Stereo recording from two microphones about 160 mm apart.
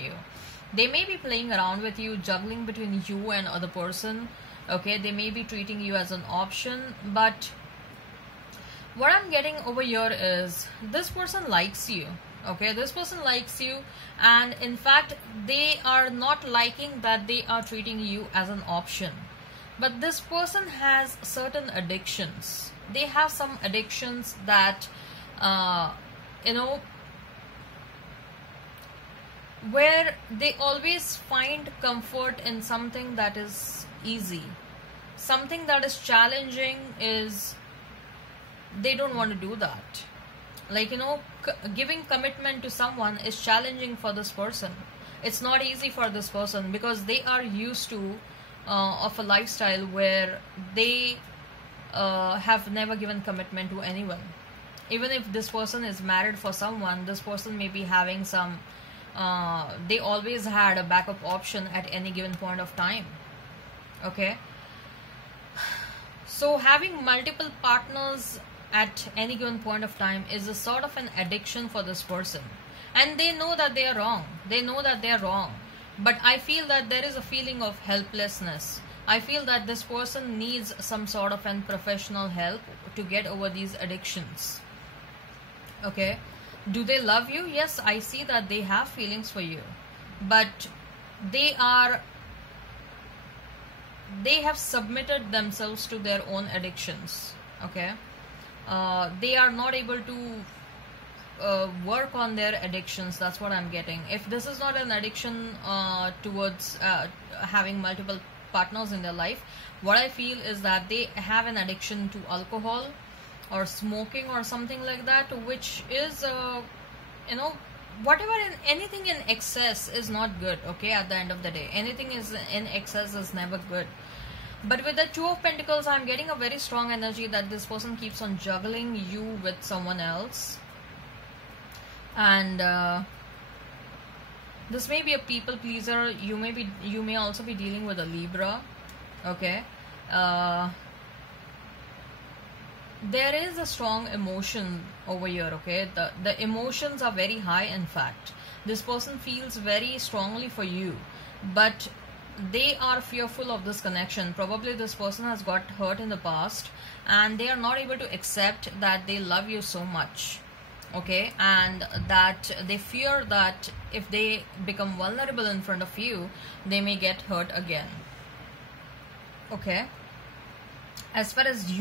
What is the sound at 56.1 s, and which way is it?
A woman's voice, 35° left (ahead or behind).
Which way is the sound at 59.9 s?
40° left (ahead or behind).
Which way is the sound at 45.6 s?
40° left (ahead or behind).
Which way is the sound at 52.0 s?
35° left (ahead or behind).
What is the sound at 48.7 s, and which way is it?
A woman's voice, 40° left (ahead or behind).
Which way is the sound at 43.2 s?
40° left (ahead or behind).